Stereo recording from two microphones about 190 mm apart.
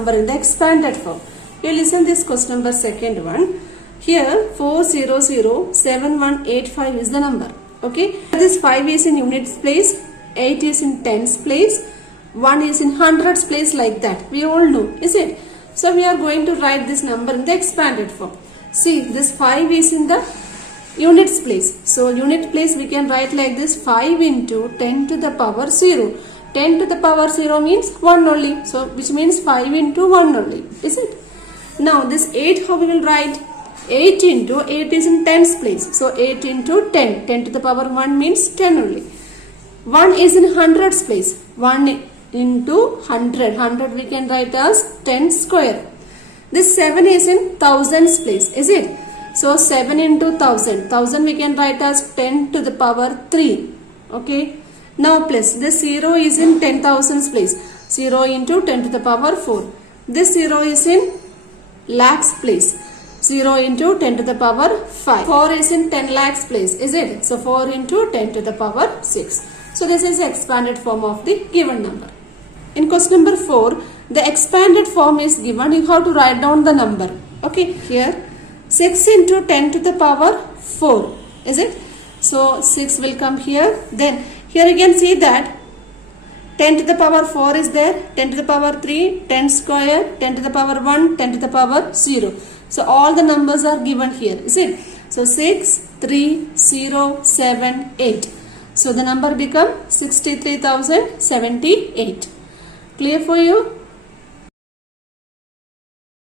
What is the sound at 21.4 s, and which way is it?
A woman's voice, 30° left (ahead or behind).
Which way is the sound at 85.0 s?
35° left (ahead or behind).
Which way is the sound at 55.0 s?
35° left (ahead or behind).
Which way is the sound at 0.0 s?
20° left (ahead or behind).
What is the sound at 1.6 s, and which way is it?
A woman's voice, 30° left (ahead or behind).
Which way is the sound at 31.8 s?
35° left (ahead or behind).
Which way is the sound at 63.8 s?
30° left (ahead or behind).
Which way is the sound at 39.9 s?
30° left (ahead or behind).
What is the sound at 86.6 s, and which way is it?
A woman's voice, 35° left (ahead or behind).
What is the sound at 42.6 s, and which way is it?
A woman's voice, 25° left (ahead or behind).